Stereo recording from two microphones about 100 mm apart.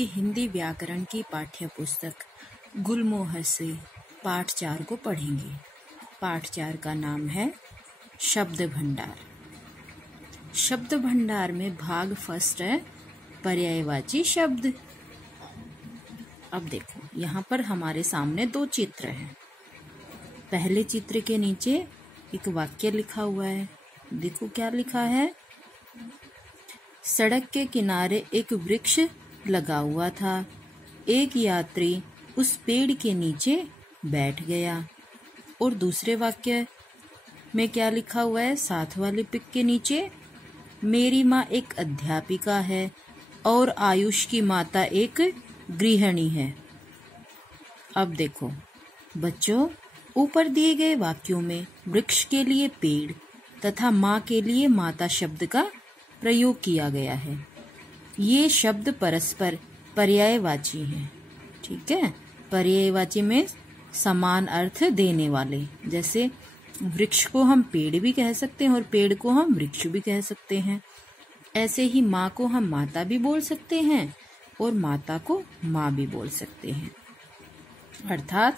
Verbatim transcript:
हिंदी व्याकरण की पाठ्य पुस्तक गुलमोहर से पाठ चार को पढ़ेंगे। पाठ चार का नाम है शब्द भंडार। शब्द भंडार में भाग फर्स्ट है पर्यायवाची शब्द। अब देखो यहाँ पर हमारे सामने दो चित्र हैं। पहले चित्र के नीचे एक वाक्य लिखा हुआ है। देखो क्या लिखा है, सड़क के किनारे एक वृक्ष लगा हुआ था। एक यात्री उस पेड़ के नीचे बैठ गया। और दूसरे वाक्य में क्या लिखा हुआ है, साथ वाले पिक के नीचे, मेरी माँ एक अध्यापिका है और आयुष की माता एक गृहिणी है। अब देखो बच्चों, ऊपर दिए गए वाक्यों में वृक्ष के लिए पेड़ तथा माँ के लिए माता शब्द का प्रयोग किया गया है। ये शब्द परस्पर पर्यायवाची हैं। ठीक है, पर्यायवाची में समान अर्थ देने वाले। जैसे वृक्ष को हम पेड़ भी कह सकते हैं और पेड़ को हम वृक्ष भी कह सकते हैं। ऐसे ही माँ को हम माता भी बोल सकते हैं और माता को माँ भी बोल सकते हैं। अर्थात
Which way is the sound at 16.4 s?
15° right (ahead or behind).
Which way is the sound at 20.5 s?
20° right (ahead or behind).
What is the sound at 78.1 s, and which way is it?
Speech, 10° right (ahead or behind).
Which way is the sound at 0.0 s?
5° right (ahead or behind).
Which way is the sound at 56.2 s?
15° right (ahead or behind).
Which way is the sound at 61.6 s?
15° right (ahead or behind).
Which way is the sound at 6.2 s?
10° right (ahead or behind).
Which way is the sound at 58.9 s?
15° right (ahead or behind).